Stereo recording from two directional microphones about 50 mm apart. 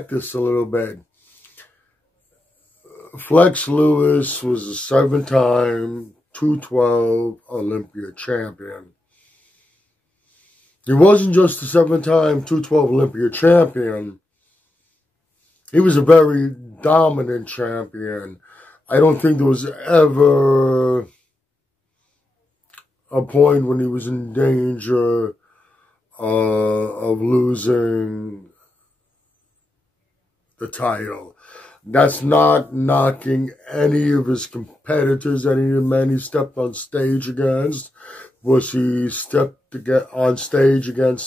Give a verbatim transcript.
this a little bit. Flex Lewis was a seven-time two twelve Olympia champion. He wasn't just a seven-time two twelve Olympia champion. He was a very dominant champion. I don't think there was ever a point when he was in danger uh, of losing the title. That's not knocking any of his competitors, any of the men he stepped on stage against. Was he stepped on stage against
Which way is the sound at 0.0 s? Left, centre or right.
Left.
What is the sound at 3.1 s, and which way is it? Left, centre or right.
Speech, left.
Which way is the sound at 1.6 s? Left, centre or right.
Left.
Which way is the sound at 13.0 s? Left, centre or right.
Left.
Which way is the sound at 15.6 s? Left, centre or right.
Left.